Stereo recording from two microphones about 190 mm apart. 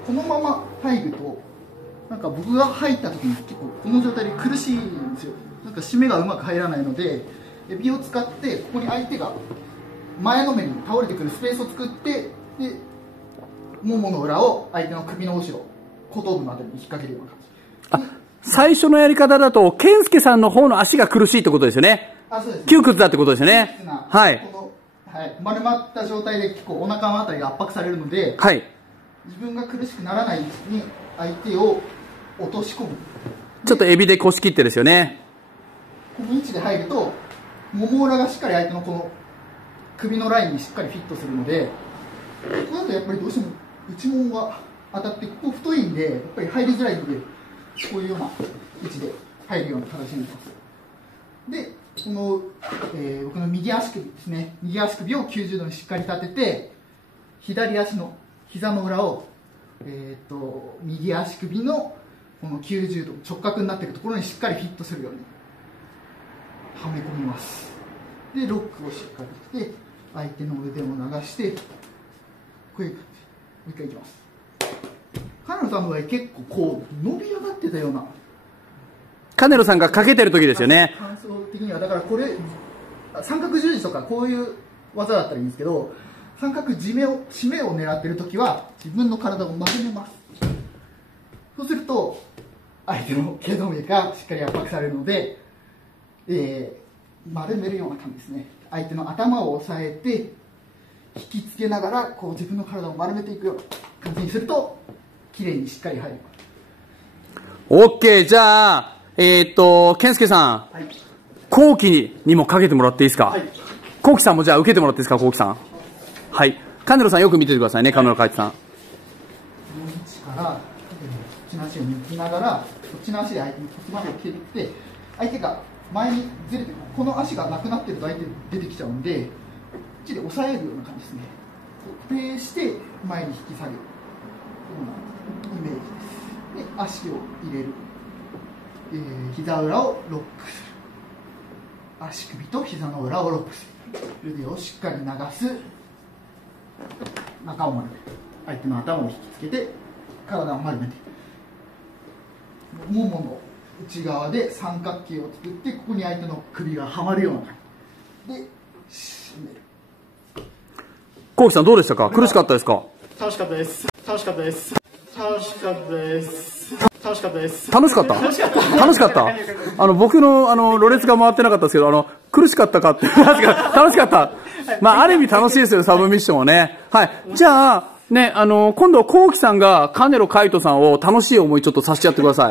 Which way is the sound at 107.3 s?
15° right (ahead or behind).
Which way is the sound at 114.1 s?
15° right (ahead or behind).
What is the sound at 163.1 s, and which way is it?
Speech, centre (ahead or behind).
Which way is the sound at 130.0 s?
5° right (ahead or behind).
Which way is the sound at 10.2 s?
10° left (ahead or behind).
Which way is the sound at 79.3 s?
15° right (ahead or behind).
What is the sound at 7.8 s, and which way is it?
Speech, centre (ahead or behind).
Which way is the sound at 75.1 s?
5° left (ahead or behind).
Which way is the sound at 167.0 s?
Centre (ahead or behind).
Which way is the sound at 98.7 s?
10° left (ahead or behind).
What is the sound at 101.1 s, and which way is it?
A woman's voice, 5° left (ahead or behind).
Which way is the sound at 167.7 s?
15° right (ahead or behind).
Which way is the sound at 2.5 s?
5° left (ahead or behind).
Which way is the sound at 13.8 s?
10° left (ahead or behind).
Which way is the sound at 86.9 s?
10° left (ahead or behind).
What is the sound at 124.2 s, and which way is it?
A man's voice, 10° right (ahead or behind).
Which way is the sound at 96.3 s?
10° left (ahead or behind).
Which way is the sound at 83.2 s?
10° left (ahead or behind).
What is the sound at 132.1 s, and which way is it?
A man's voice, 10° right (ahead or behind).